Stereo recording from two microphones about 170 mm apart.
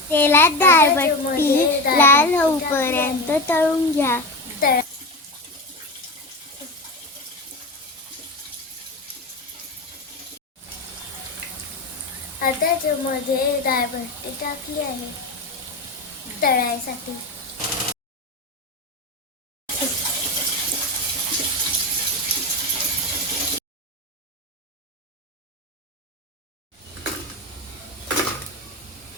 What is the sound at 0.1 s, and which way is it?
A child's voice, 15° left (ahead or behind).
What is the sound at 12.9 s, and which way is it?
Speech, 60° left (ahead or behind).